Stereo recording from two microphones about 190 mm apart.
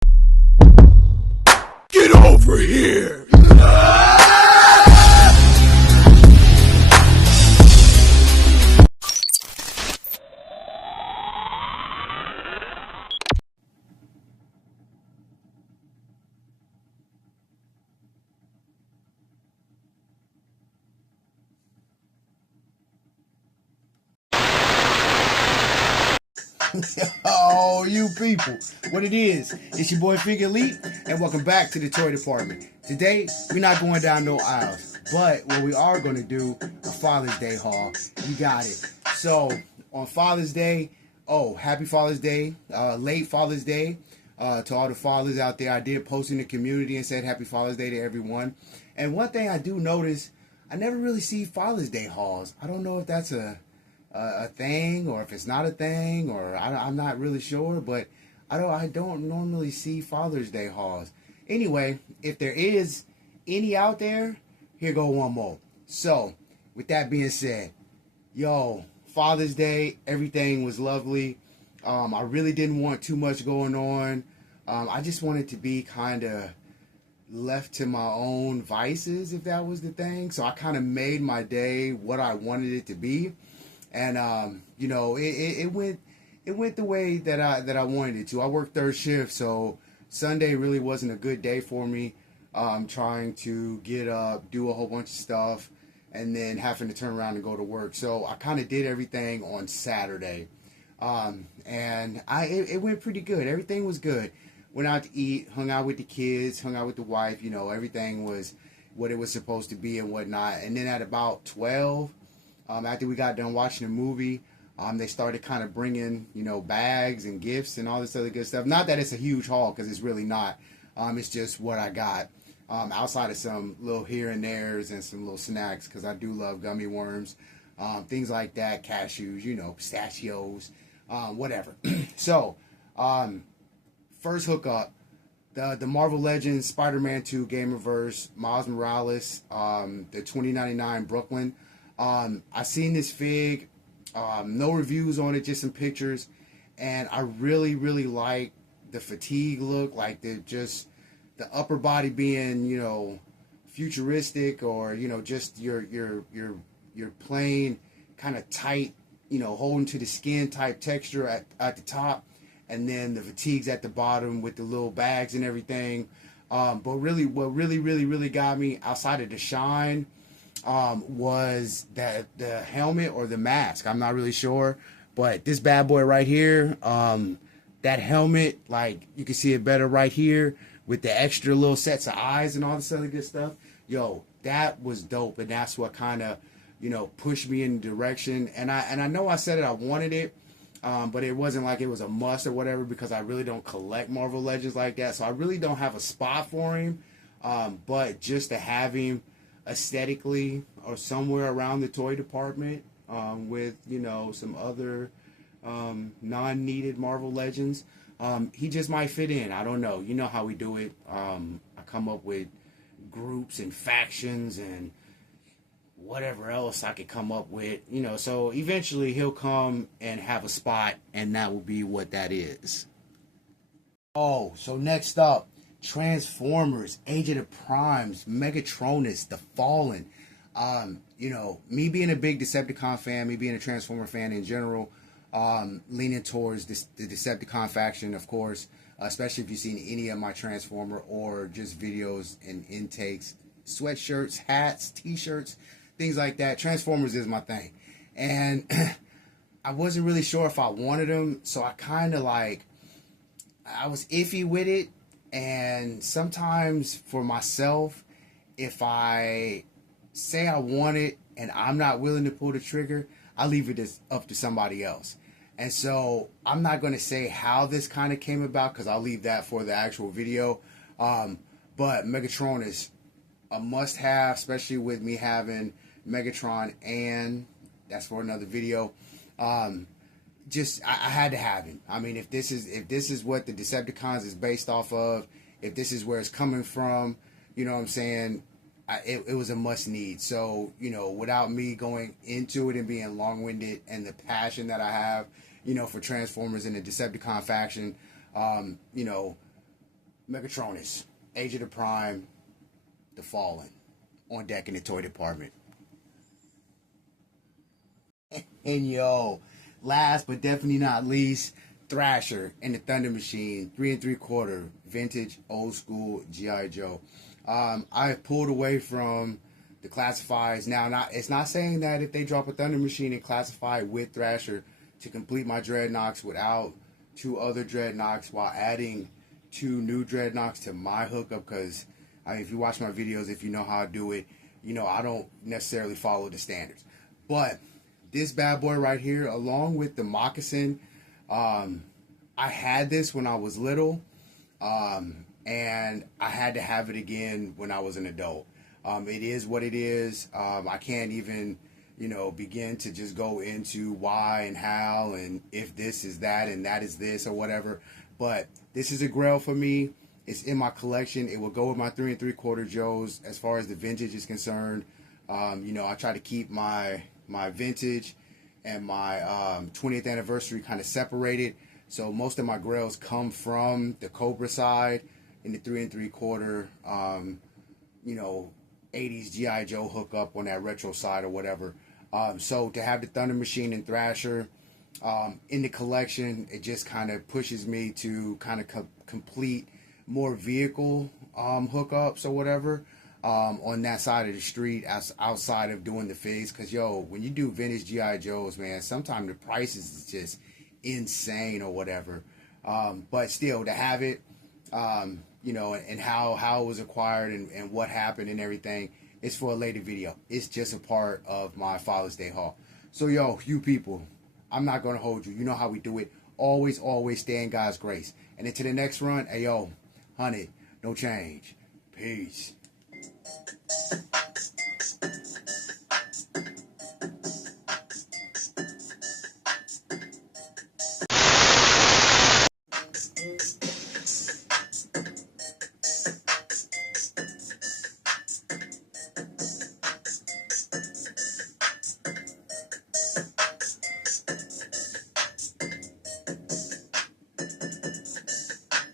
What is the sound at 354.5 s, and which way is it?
Speech, 50° left (ahead or behind).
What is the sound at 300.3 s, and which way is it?
Speech, 45° left (ahead or behind).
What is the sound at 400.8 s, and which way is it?
Speech, 55° left (ahead or behind).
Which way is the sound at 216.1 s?
50° left (ahead or behind).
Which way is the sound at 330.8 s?
55° left (ahead or behind).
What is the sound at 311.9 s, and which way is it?
Speech, 45° left (ahead or behind).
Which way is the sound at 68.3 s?
50° left (ahead or behind).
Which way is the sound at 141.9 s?
50° left (ahead or behind).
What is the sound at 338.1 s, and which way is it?
Speech, 50° left (ahead or behind).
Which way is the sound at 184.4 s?
45° left (ahead or behind).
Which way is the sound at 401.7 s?
50° left (ahead or behind).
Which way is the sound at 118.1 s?
45° left (ahead or behind).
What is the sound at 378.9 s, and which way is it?
Speech, 50° left (ahead or behind).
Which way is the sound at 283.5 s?
50° left (ahead or behind).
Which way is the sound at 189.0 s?
50° left (ahead or behind).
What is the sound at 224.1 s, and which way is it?
Speech, 35° left (ahead or behind).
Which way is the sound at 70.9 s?
45° left (ahead or behind).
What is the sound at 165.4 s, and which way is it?
Speech, 45° left (ahead or behind).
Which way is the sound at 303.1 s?
55° left (ahead or behind).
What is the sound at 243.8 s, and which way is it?
Speech, 60° left (ahead or behind).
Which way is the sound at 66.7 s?
60° left (ahead or behind).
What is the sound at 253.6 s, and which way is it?
Speech, 55° left (ahead or behind).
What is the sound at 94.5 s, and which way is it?
Speech, 50° left (ahead or behind).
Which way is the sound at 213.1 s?
45° left (ahead or behind).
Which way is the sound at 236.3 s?
60° left (ahead or behind).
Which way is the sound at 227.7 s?
65° left (ahead or behind).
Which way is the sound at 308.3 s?
30° left (ahead or behind).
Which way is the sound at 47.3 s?
55° left (ahead or behind).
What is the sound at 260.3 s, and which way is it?
Speech, 50° left (ahead or behind).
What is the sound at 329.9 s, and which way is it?
Speech, 55° left (ahead or behind).